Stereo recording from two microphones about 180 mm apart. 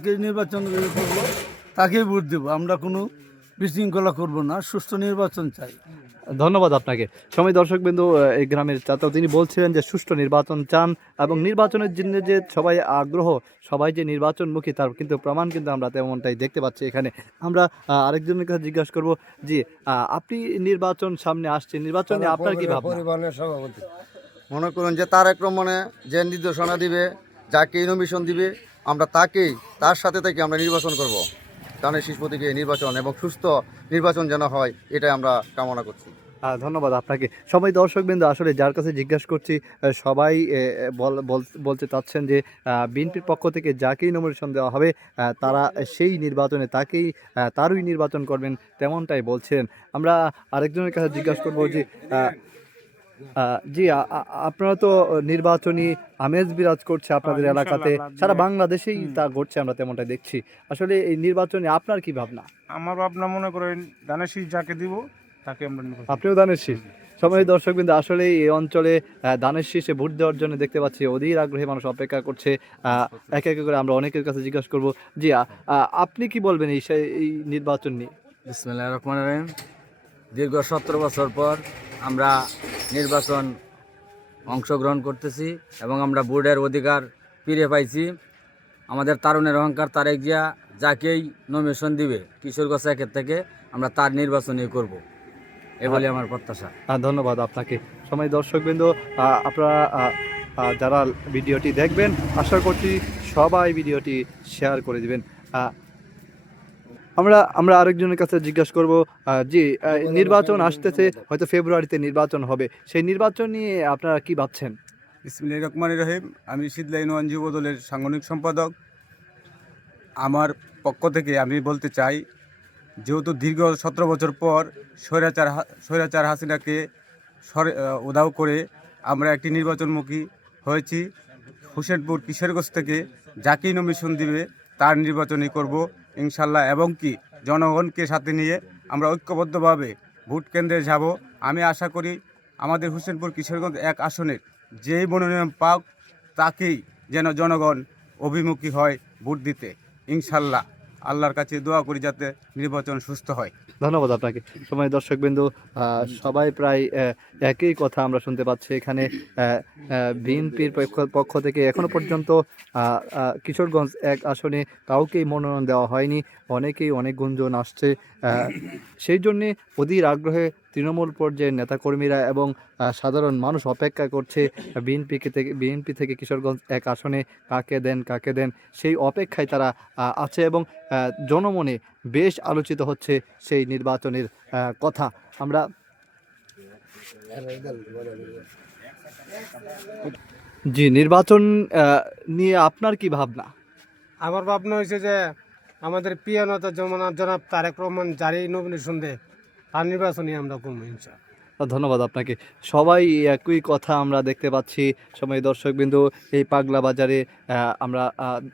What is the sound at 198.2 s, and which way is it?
Speech, 20° right (ahead or behind).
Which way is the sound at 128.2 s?
25° right (ahead or behind).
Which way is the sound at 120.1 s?
30° right (ahead or behind).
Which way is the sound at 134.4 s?
25° right (ahead or behind).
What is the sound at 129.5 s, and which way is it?
A man's voice, 25° right (ahead or behind).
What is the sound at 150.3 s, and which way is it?
Speech, 10° right (ahead or behind).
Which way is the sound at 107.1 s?
5° left (ahead or behind).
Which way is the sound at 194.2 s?
20° right (ahead or behind).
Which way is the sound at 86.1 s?
10° right (ahead or behind).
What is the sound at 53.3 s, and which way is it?
A man's voice, 10° right (ahead or behind).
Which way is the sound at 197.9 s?
10° right (ahead or behind).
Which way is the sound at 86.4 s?
20° right (ahead or behind).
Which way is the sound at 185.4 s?
15° right (ahead or behind).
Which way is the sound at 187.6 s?
30° right (ahead or behind).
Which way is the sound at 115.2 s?
20° right (ahead or behind).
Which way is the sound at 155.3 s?
20° right (ahead or behind).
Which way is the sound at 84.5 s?
20° right (ahead or behind).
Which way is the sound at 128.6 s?
25° right (ahead or behind).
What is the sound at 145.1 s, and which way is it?
Speech, 5° right (ahead or behind).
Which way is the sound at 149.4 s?
25° right (ahead or behind).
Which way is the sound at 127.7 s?
10° right (ahead or behind).